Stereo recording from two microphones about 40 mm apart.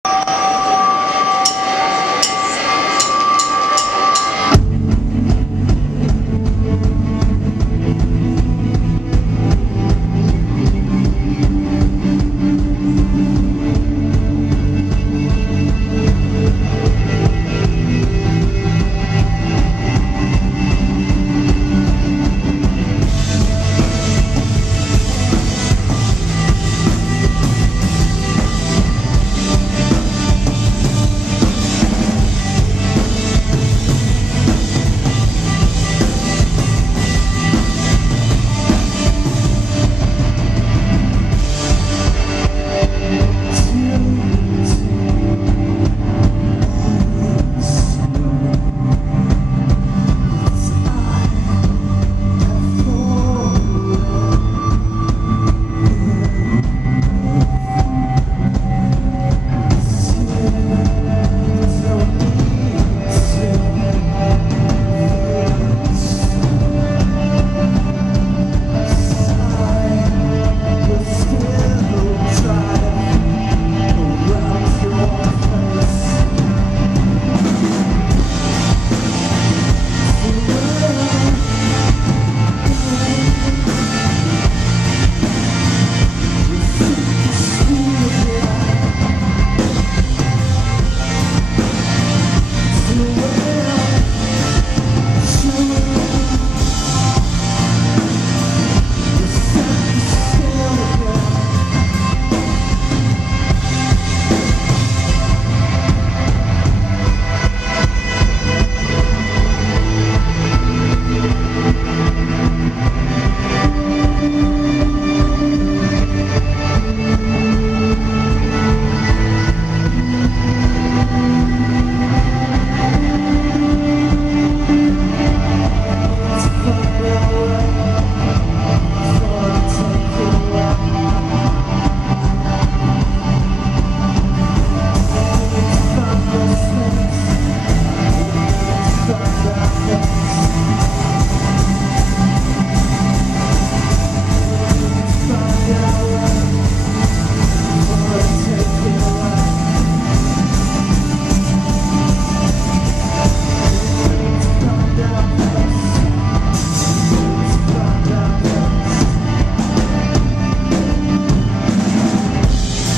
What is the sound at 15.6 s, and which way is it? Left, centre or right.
Music, right.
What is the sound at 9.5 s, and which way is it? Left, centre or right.
Music, right.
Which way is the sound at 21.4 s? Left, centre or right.
Centre.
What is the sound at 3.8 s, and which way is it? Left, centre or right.
Music, right.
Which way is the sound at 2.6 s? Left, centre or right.
Right.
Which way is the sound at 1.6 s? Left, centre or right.
Right.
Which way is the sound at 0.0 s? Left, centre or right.
Right.